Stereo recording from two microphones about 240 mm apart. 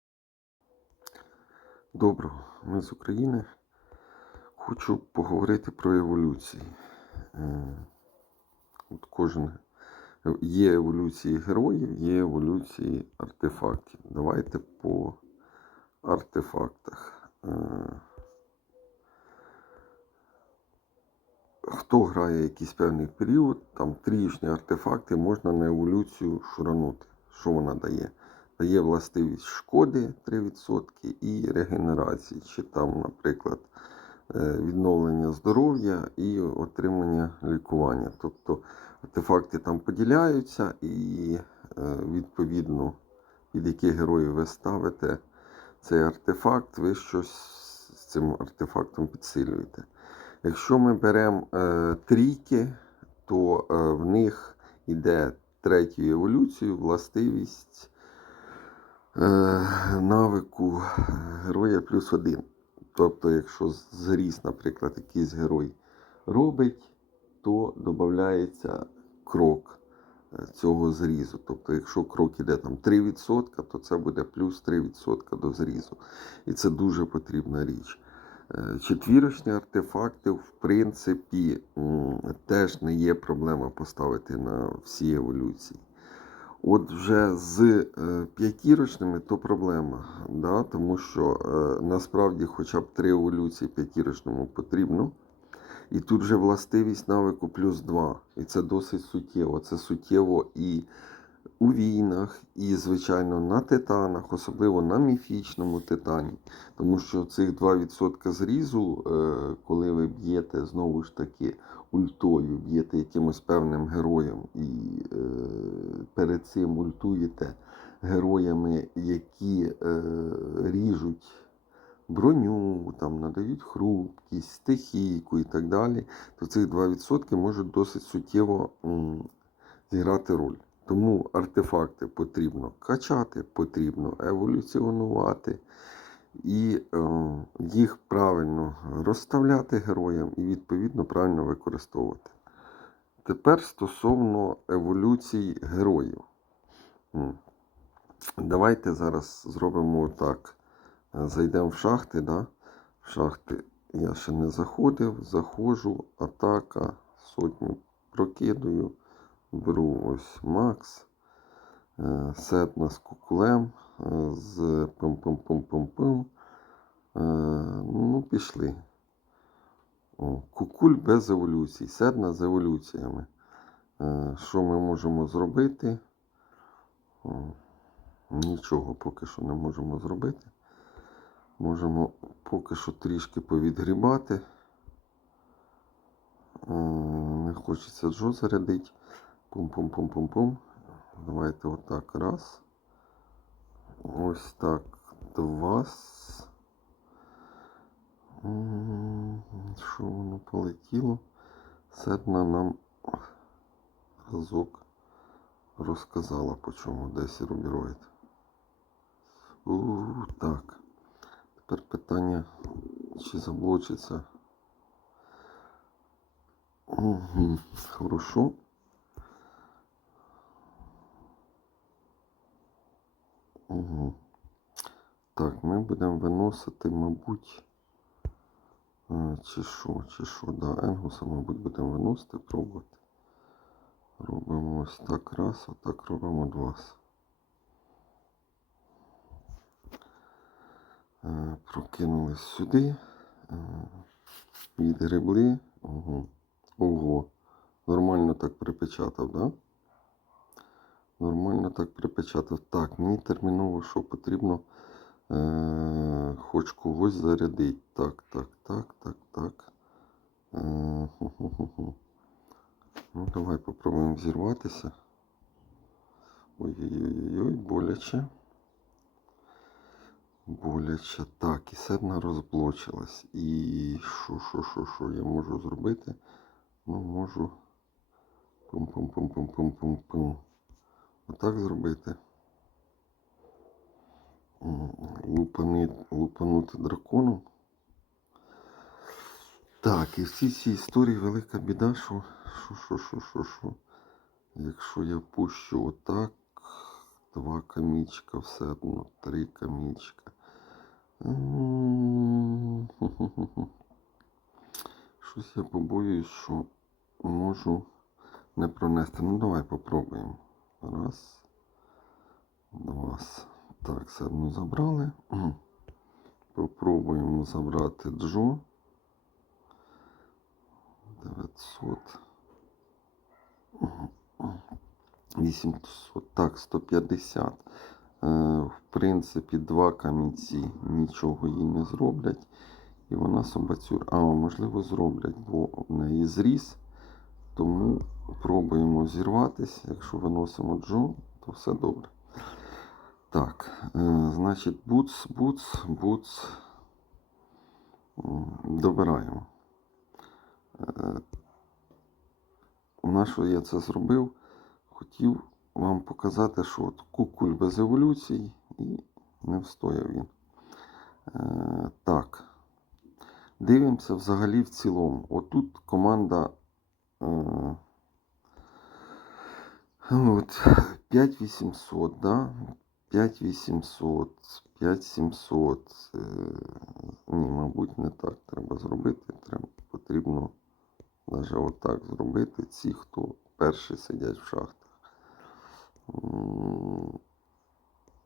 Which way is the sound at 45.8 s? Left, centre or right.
Centre.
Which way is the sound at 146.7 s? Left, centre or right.
Centre.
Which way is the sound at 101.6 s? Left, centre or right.
Centre.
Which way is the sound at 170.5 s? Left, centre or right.
Centre.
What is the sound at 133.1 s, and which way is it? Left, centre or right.
Speech, centre.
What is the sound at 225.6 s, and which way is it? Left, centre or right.
Speech, centre.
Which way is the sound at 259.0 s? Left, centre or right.
Centre.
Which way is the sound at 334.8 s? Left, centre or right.
Left.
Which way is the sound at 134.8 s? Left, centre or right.
Centre.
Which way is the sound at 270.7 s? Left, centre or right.
Centre.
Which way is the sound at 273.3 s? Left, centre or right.
Left.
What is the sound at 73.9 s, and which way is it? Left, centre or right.
Speech, centre.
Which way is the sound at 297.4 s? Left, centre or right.
Centre.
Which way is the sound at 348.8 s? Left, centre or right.
Centre.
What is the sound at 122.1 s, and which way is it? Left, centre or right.
Speech, centre.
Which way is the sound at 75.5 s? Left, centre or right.
Centre.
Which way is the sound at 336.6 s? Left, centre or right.
Centre.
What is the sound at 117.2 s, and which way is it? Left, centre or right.
Speech, centre.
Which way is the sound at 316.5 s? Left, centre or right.
Centre.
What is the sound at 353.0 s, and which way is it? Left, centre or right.
Speech, centre.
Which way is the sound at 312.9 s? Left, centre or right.
Centre.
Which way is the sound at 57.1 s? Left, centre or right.
Centre.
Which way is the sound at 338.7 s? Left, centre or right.
Left.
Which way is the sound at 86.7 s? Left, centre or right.
Centre.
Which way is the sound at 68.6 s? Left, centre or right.
Centre.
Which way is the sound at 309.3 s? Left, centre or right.
Centre.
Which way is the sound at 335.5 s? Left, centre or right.
Left.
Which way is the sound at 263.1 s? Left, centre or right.
Left.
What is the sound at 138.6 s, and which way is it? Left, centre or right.
Speech, centre.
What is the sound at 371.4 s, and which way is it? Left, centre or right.
Speech, centre.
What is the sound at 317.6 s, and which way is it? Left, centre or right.
Speech, left.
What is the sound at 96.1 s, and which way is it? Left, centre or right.
Speech, centre.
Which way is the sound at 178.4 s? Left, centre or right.
Centre.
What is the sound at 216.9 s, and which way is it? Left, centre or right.
Speech, centre.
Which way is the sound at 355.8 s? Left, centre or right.
Centre.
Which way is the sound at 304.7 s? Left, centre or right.
Centre.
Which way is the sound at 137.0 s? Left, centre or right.
Centre.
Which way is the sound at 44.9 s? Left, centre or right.
Centre.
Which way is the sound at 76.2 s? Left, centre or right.
Centre.